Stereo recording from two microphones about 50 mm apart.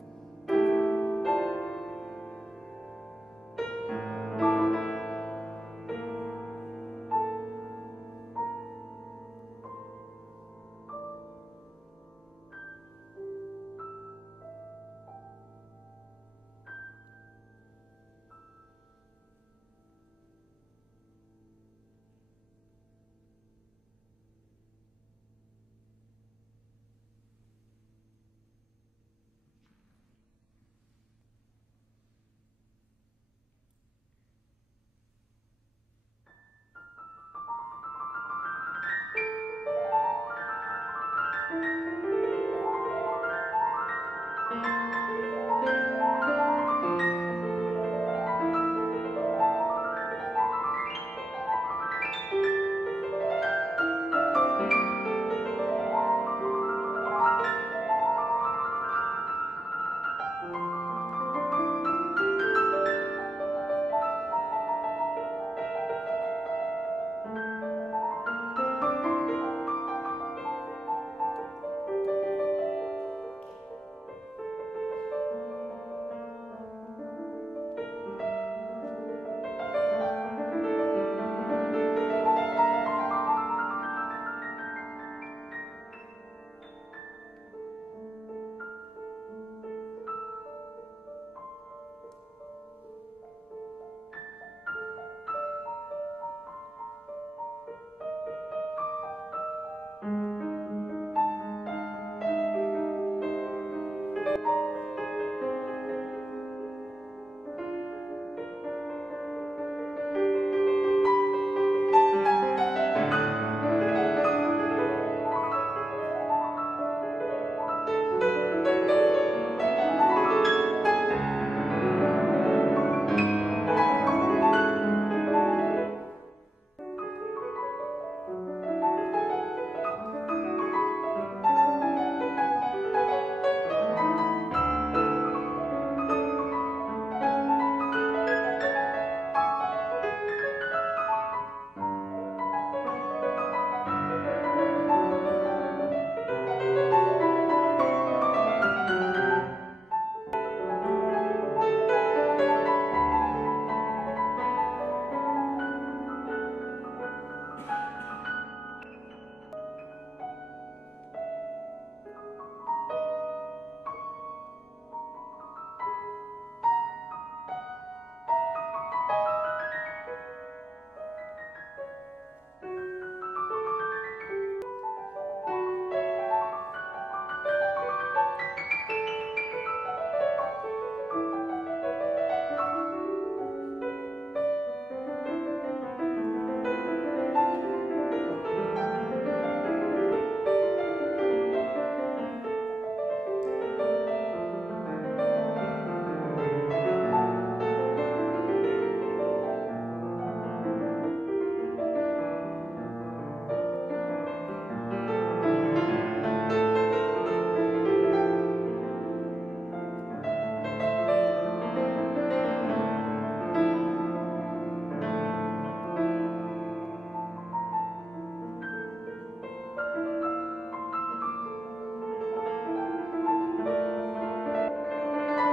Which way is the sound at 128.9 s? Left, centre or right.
Centre.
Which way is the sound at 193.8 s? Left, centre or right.
Centre.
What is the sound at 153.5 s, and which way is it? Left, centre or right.
Music, centre.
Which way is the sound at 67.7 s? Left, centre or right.
Centre.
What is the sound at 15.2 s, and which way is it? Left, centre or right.
Music, centre.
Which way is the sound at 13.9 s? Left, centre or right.
Centre.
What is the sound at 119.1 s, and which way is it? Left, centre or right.
Music, centre.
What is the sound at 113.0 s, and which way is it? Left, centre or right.
Music, centre.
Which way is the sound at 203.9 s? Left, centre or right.
Centre.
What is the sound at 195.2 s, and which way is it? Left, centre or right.
Music, centre.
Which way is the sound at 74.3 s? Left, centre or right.
Centre.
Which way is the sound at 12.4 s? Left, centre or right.
Centre.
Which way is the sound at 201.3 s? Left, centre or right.
Centre.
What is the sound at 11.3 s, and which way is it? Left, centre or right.
Music, left.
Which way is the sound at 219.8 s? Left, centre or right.
Centre.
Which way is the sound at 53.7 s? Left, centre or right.
Centre.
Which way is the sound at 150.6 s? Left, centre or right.
Centre.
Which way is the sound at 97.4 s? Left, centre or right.
Centre.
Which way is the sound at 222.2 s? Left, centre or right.
Centre.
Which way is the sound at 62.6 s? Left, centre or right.
Centre.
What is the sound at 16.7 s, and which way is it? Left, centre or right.
Music, centre.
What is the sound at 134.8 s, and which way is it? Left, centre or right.
Music, centre.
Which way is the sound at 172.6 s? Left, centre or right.
Centre.